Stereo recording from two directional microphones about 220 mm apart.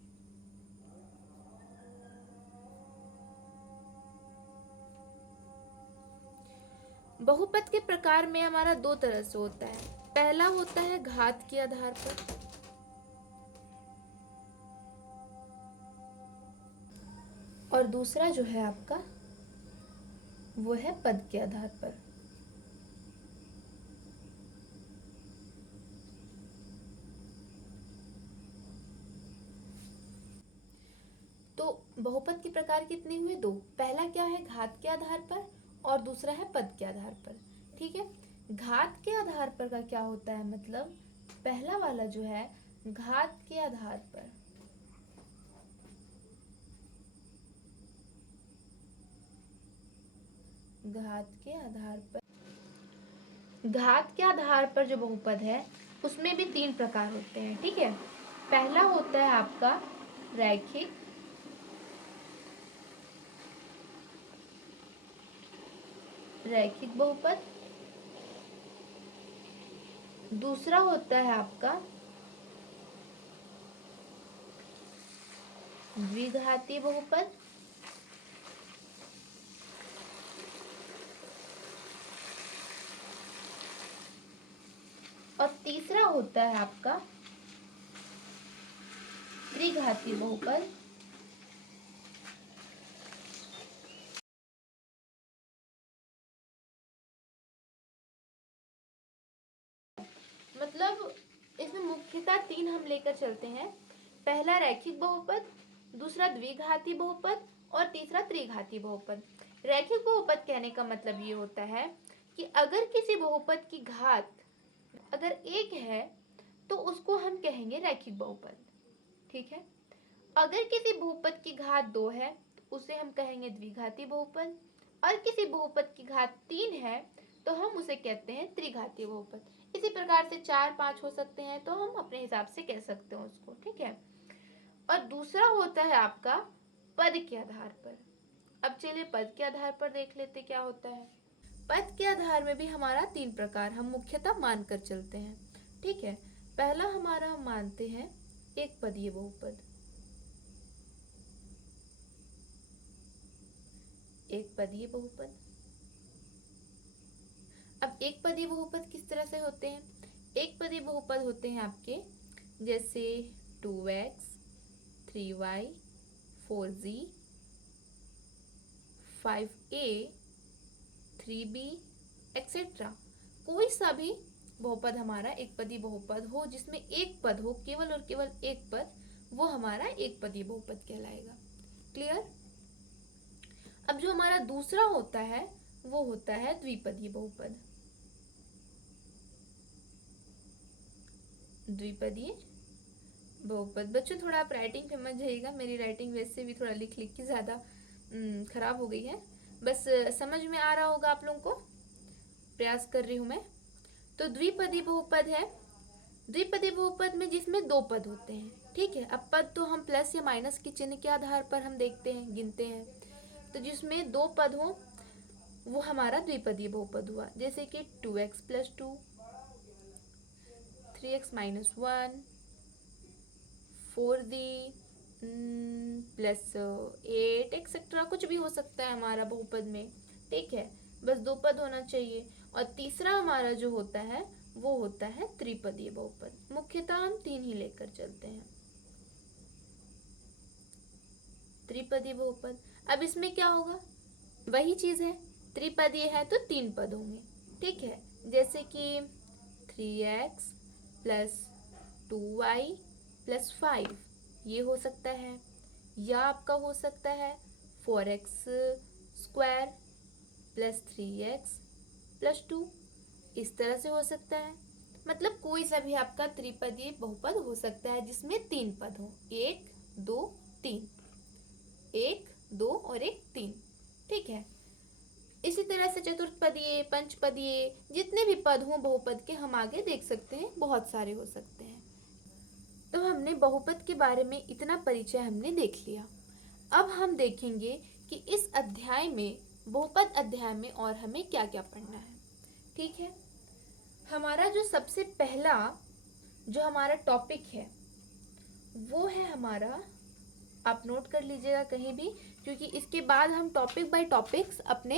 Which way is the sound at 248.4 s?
50° right (ahead or behind).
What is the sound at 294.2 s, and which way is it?
A woman's voice, 40° right (ahead or behind).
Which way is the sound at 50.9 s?
35° right (ahead or behind).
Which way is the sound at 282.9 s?
50° right (ahead or behind).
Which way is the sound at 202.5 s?
45° right (ahead or behind).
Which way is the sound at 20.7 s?
35° right (ahead or behind).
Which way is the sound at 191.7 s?
50° right (ahead or behind).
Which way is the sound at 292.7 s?
40° right (ahead or behind).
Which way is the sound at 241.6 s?
55° right (ahead or behind).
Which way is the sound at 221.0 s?
55° right (ahead or behind).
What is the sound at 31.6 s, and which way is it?
A woman's voice, 35° right (ahead or behind).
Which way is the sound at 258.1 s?
50° right (ahead or behind).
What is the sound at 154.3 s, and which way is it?
A woman's voice, 55° right (ahead or behind).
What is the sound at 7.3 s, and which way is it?
Speech, 45° right (ahead or behind).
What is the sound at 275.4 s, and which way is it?
A woman's voice, 35° right (ahead or behind).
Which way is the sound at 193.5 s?
50° right (ahead or behind).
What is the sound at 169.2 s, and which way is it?
A woman's voice, 50° right (ahead or behind).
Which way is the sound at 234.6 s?
55° right (ahead or behind).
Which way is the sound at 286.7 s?
40° right (ahead or behind).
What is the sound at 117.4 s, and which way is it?
A woman's voice, 30° right (ahead or behind).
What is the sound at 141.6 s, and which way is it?
A woman's voice, 50° right (ahead or behind).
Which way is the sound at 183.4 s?
50° right (ahead or behind).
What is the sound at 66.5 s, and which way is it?
Speech, 35° right (ahead or behind).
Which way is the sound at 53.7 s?
30° right (ahead or behind).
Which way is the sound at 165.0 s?
50° right (ahead or behind).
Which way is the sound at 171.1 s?
50° right (ahead or behind).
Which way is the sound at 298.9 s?
50° right (ahead or behind).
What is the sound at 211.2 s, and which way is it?
Speech, 45° right (ahead or behind).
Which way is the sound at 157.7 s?
40° right (ahead or behind).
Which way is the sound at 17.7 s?
40° right (ahead or behind).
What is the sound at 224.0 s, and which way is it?
Speech, 50° right (ahead or behind).